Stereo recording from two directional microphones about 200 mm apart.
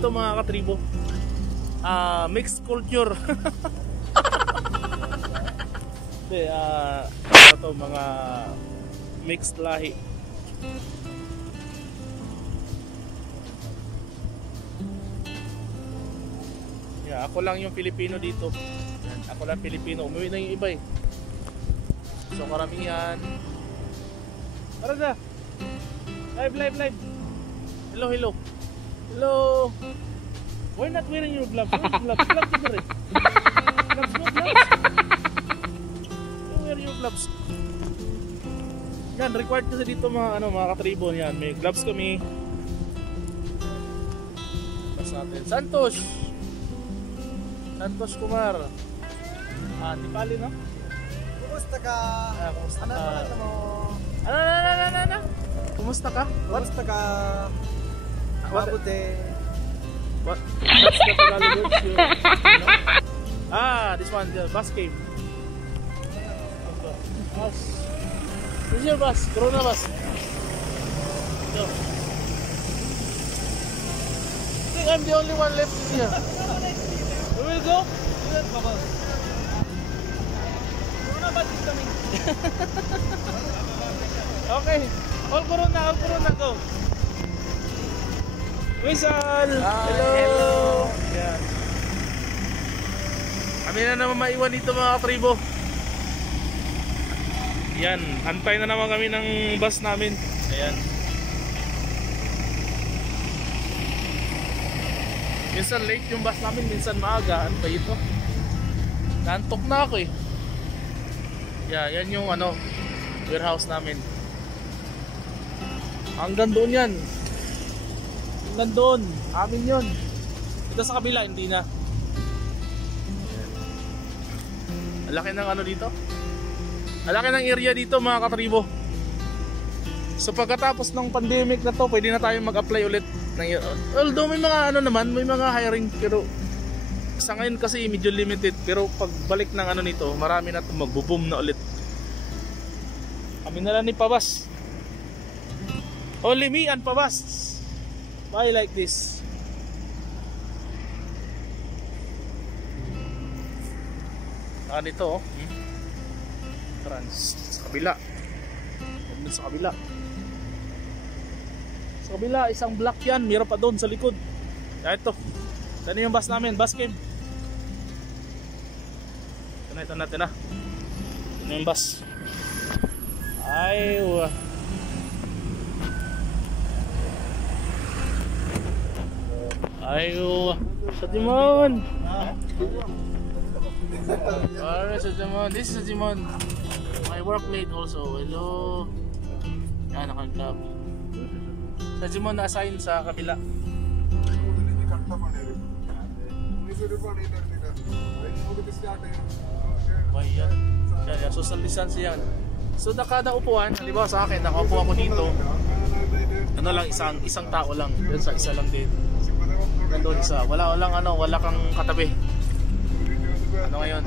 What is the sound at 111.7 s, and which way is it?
Speech, 10° right (ahead or behind).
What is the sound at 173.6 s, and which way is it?
Speech, 10° right (ahead or behind).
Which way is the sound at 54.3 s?
15° left (ahead or behind).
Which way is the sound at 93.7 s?
5° right (ahead or behind).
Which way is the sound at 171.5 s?
Centre (ahead or behind).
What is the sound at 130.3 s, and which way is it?
Speech, 5° right (ahead or behind).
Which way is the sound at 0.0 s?
5° right (ahead or behind).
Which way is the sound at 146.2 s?
10° right (ahead or behind).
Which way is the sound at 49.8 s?
5° left (ahead or behind).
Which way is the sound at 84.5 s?
10° left (ahead or behind).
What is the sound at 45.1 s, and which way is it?
Speech, 5° left (ahead or behind).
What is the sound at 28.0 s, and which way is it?
Speech, 5° left (ahead or behind).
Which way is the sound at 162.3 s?
15° right (ahead or behind).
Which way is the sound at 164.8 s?
10° right (ahead or behind).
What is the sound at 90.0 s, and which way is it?
Speech, 5° left (ahead or behind).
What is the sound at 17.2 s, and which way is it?
Speech, 5° right (ahead or behind).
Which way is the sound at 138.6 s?
10° right (ahead or behind).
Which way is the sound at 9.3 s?
5° right (ahead or behind).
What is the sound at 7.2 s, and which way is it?
Speech, centre (ahead or behind).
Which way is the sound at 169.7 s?
5° right (ahead or behind).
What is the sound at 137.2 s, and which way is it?
Speech, 5° right (ahead or behind).